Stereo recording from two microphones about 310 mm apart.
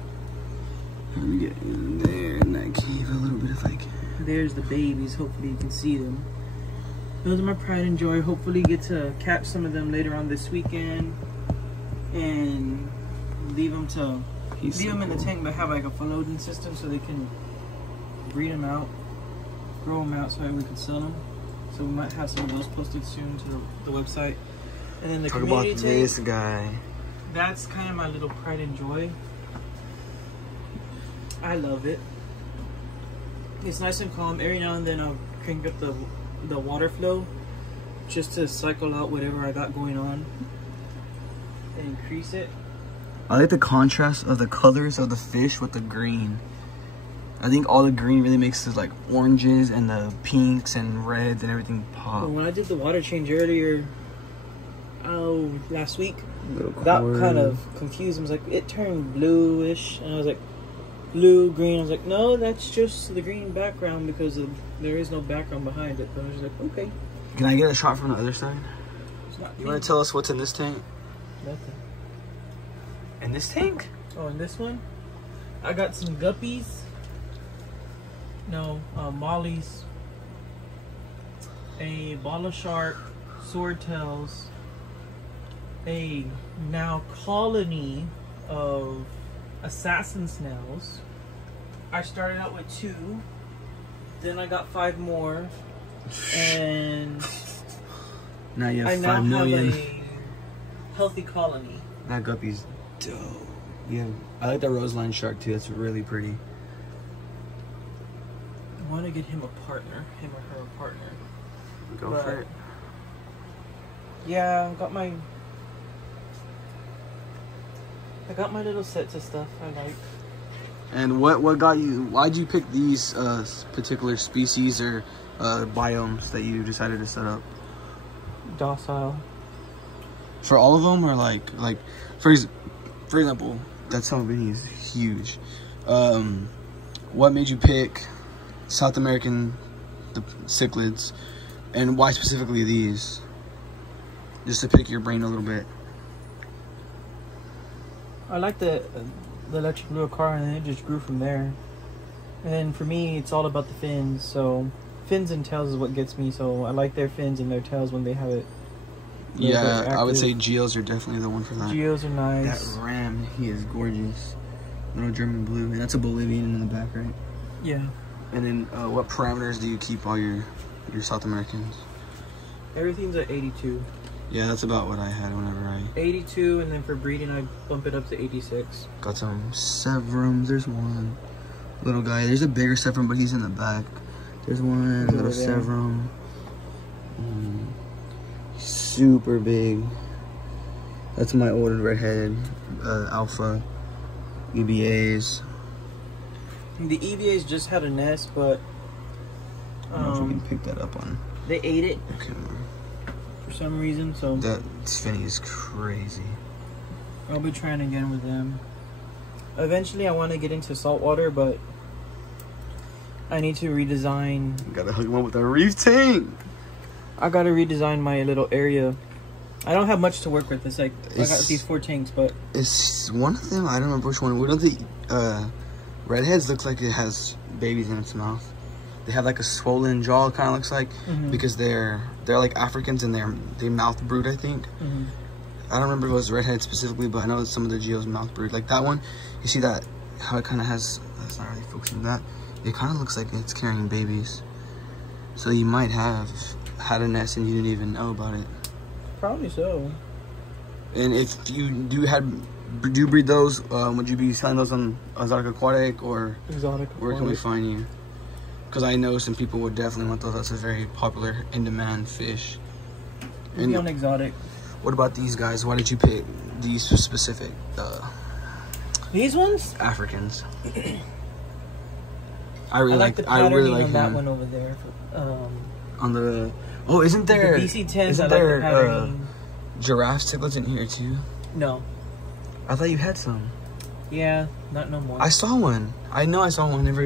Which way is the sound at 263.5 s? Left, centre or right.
Centre.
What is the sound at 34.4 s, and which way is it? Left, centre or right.
Speech, right.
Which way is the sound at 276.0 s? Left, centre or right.
Centre.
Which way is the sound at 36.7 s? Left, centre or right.
Right.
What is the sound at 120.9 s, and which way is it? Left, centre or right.
Speech, centre.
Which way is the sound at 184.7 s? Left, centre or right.
Centre.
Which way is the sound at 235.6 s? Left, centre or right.
Centre.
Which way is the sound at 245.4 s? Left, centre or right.
Centre.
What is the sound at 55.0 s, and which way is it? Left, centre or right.
Speech, right.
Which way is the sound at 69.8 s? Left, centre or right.
Centre.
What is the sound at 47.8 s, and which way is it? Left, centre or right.
Speech, centre.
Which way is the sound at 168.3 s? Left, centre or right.
Centre.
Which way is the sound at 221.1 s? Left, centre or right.
Centre.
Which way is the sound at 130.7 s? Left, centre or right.
Right.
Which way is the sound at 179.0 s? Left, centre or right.
Centre.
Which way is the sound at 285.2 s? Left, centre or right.
Centre.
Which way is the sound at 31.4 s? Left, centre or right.
Right.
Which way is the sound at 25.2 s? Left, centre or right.
Centre.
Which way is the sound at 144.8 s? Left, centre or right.
Centre.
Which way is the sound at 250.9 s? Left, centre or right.
Centre.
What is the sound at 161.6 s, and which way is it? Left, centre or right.
Speech, centre.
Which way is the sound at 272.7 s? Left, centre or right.
Centre.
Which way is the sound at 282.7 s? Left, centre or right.
Centre.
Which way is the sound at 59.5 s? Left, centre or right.
Right.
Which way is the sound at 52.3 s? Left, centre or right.
Right.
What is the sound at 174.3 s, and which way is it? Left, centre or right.
A man's voice, centre.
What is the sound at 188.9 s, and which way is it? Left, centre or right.
Speech, centre.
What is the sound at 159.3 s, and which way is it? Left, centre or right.
Speech, centre.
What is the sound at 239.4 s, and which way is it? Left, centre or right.
Speech, centre.